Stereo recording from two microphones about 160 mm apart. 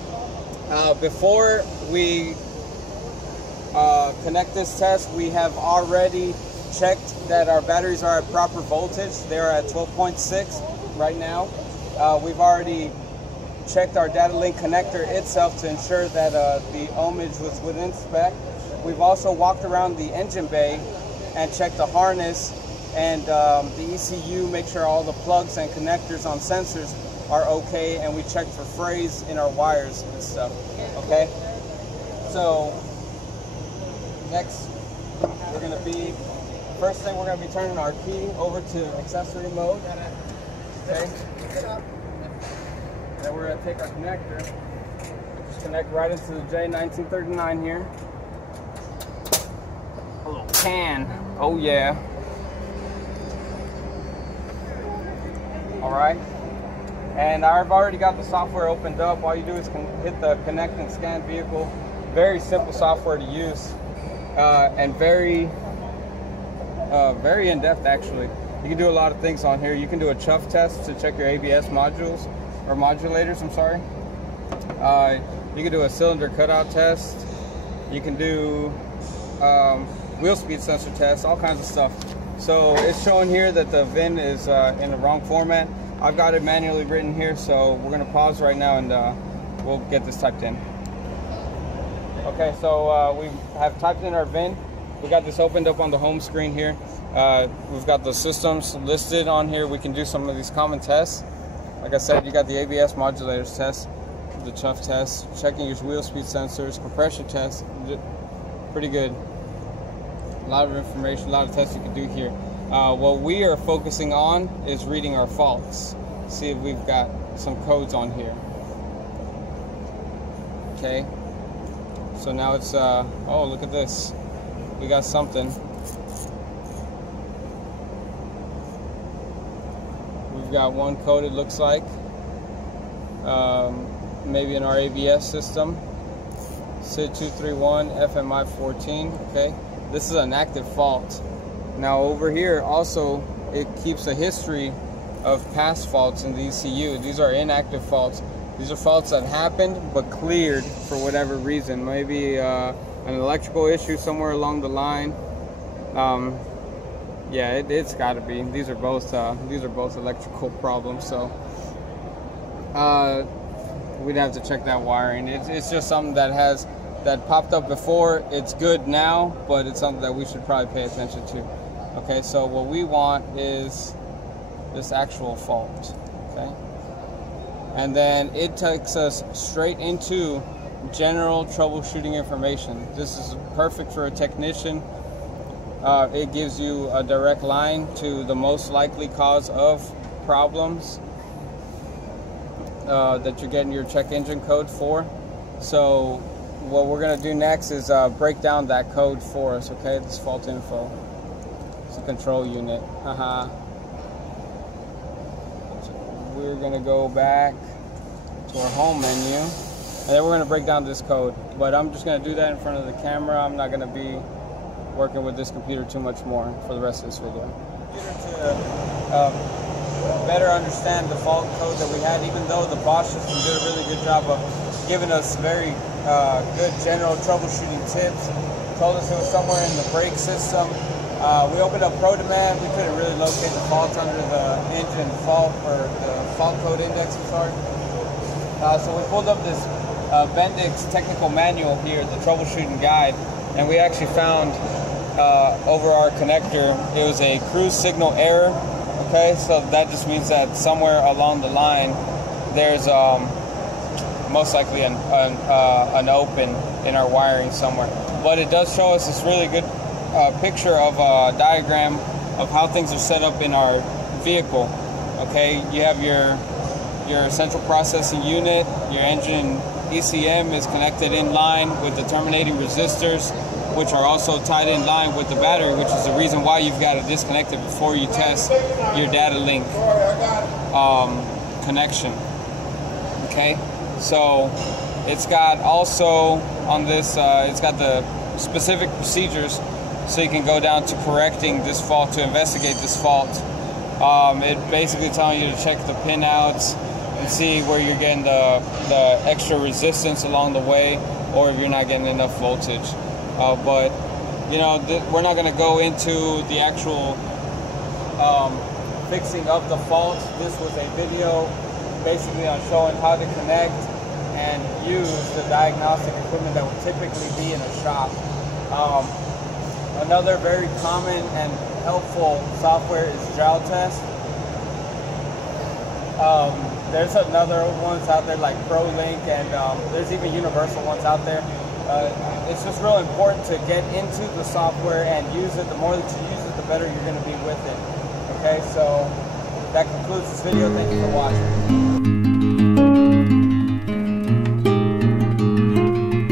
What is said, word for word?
Uh, before we uh, connect this test, we have already checked that our batteries are at proper voltage. They're at twelve point six right now. Uh, we've already checked our data link connector itself to ensure that uh, the ohmage was within spec. We've also walked around the engine bay and checked the harness and um, the E C U, make sure all the plugs and connectors on sensors are okay, and we checked for frays in our wires and stuff. Okay, so next we're going to be, first thing we're going to be turning our key over to accessory mode. Okay, then we're going to take our connector, just connect right into the J nineteen thirty-nine here. A little can, oh yeah. All right. And I've already got the software opened up. All you do is hit the connect and scan vehicle. Very simple software to use, uh, and very, uh, very in-depth actually. You can do a lot of things on here. You can do a chuff test to check your A B S modules, or modulators, I'm sorry. Uh, you can do a cylinder cutout test. You can do um, wheel speed sensor test, all kinds of stuff. So it's showing here that the V I N is uh, in the wrong format. I've got it manually written here, so we're going to pause right now and uh, we'll get this typed in. Okay, so uh, we have typed in our V I N. We got this opened up on the home screen here. Uh, we've got the systems listed on here. We can do some of these common tests. Like I said, you got the A B S modulators test, the chuff test, checking your wheel speed sensors, compression test. Pretty good. A lot of information, a lot of tests you can do here. Uh, what we are focusing on is reading our faults. See if we've got some codes on here. Okay. So now it's, uh, oh, look at this. We got something. We've got one code, it looks like. Um, maybe in our A B S system. S I D two three one F M I fourteen, okay. This is an active fault. Now over here also it keeps a history of past faults in the E C U. These are inactive faults. These are faults that happened but cleared for whatever reason. Maybe uh, an electrical issue somewhere along the line. Um, yeah, it, it's got to be. These are both uh, these are both electrical problems. So uh, we'd have to check that wiring. It's, it's just something that has that popped up before. It's good now, but it's something that we should probably pay attention to. Okay, so what we want is this actual fault. Okay, and then it takes us straight into general troubleshooting information. This is perfect for a technician. Uh, it gives you a direct line to the most likely cause of problems uh, that you're getting your check engine code for. So what we're going to do next is uh, break down that code for us. Okay, this fault info. It's a control unit. Uh-huh. So we're going to go back to our home menu, and then we're going to break down this code. But I'm just going to do that in front of the camera. I'm not going to be working with this computer too much more for the rest of this video. To uh, better understand the fault code that we had, even though the Bosch system did a really good job of giving us very uh, good general troubleshooting tips, told us it was somewhere in the brake system. Uh, we opened up ProDemand. We couldn't really locate the faults under the engine fault, or the fault code index, I'm sorry. Uh, so we pulled up this uh, Bendix technical manual here, the troubleshooting guide, and we actually found uh, over our connector, it was a cruise signal error. Okay, so that just means that somewhere along the line, there's um, most likely an, an, uh, an open in our wiring somewhere. But it does show us this really good uh, picture of a diagram of how things are set up in our vehicle. Okay, you have your your central processing unit, your engine E C M is connected in line with the terminating resistors, which are also tied in line with the battery, which is the reason why you've got to disconnect it before you test your data link um, connection. Okay, so it's got also on this, uh, it's got the specific procedures, so you can go down to correcting this fault, to investigate this fault. Um, it basically telling you to check the pinouts and see where you're getting the, the extra resistance along the way, or if you're not getting enough voltage. Uh, but, you know, we're not going to go into the actual um, fixing of the faults. This was a video basically on showing how to connect and use the diagnostic equipment that would typically be in a shop. Um, another very common and helpful software is Jaltest. Um, there's another ones out there like ProLink, and um, there's even universal ones out there. Uh, it's just real important to get into the software and use it. The more that you use it, the better you're going to be with it. Okay, so that concludes this video. Thank you for watching.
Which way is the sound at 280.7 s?
45° left (ahead or behind).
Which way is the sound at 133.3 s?
35° right (ahead or behind).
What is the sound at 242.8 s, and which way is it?
Speech, 70° left (ahead or behind).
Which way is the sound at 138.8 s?
35° right (ahead or behind).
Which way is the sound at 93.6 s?
10° right (ahead or behind).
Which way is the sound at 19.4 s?
10° right (ahead or behind).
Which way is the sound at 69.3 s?
65° right (ahead or behind).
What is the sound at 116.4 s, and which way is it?
Speech, 45° right (ahead or behind).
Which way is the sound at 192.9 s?
35° right (ahead or behind).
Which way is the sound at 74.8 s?
70° right (ahead or behind).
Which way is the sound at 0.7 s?
65° right (ahead or behind).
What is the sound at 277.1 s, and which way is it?
Speech, 45° left (ahead or behind).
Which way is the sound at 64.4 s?
65° right (ahead or behind).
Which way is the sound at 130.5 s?
35° right (ahead or behind).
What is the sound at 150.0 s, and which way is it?
Speech, 15° right (ahead or behind).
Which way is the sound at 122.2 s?
40° right (ahead or behind).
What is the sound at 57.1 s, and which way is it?
Speech, centre (ahead or behind).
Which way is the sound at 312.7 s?
15° left (ahead or behind).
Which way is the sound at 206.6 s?
40° right (ahead or behind).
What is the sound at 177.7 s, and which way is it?
Speech, 30° right (ahead or behind).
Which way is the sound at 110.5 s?
35° right (ahead or behind).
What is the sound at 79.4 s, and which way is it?
Speech, 65° right (ahead or behind).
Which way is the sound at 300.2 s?
50° left (ahead or behind).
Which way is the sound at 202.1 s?
30° right (ahead or behind).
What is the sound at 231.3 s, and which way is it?
Speech, 25° left (ahead or behind).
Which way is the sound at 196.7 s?
30° right (ahead or behind).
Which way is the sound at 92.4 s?
5° left (ahead or behind).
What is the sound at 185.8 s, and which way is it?
Speech, 25° right (ahead or behind).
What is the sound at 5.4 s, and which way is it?
Speech, 15° right (ahead or behind).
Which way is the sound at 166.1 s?
35° right (ahead or behind).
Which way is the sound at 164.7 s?
50° right (ahead or behind).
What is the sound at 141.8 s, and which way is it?
Speech, 15° right (ahead or behind).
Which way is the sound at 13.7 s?
5° right (ahead or behind).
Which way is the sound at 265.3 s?
45° left (ahead or behind).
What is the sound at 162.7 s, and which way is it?
Speech, 20° right (ahead or behind).